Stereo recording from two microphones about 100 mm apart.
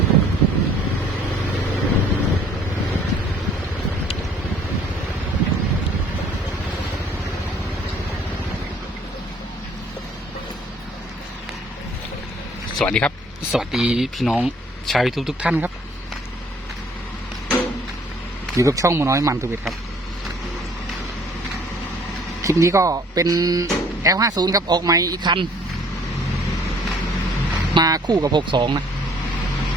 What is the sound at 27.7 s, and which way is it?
Speech, 40° right (ahead or behind).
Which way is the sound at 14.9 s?
Centre (ahead or behind).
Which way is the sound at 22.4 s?
30° right (ahead or behind).